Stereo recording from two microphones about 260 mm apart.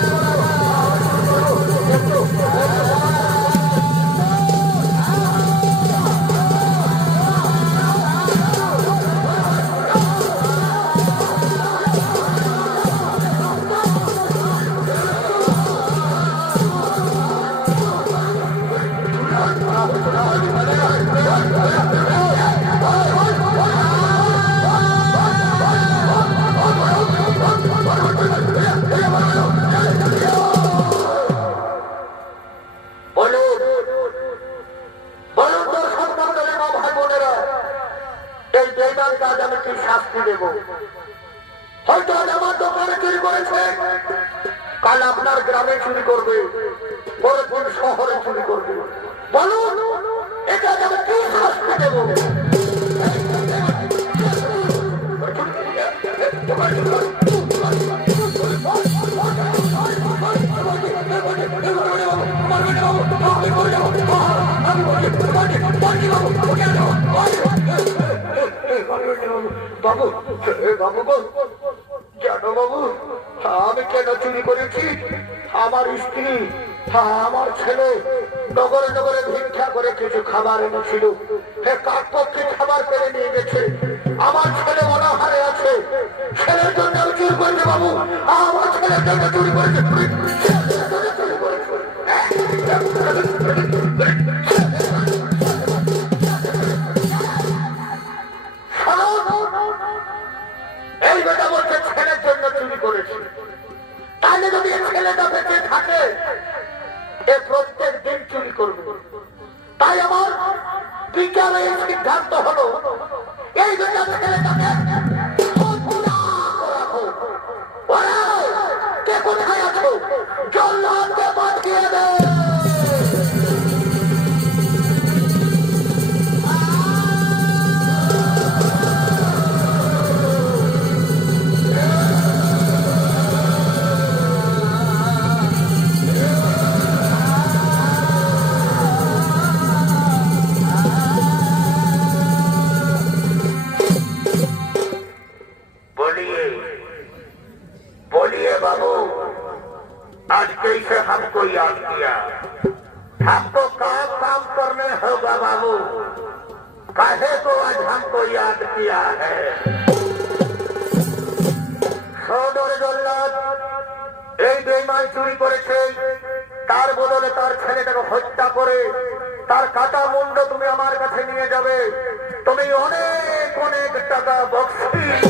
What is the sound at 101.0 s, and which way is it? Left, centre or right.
Music, centre.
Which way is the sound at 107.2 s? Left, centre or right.
Centre.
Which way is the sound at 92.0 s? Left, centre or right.
Centre.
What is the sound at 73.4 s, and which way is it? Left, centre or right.
A man's voice, centre.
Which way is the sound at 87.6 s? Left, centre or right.
Centre.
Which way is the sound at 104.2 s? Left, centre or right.
Centre.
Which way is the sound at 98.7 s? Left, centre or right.
Centre.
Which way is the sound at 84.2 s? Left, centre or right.
Centre.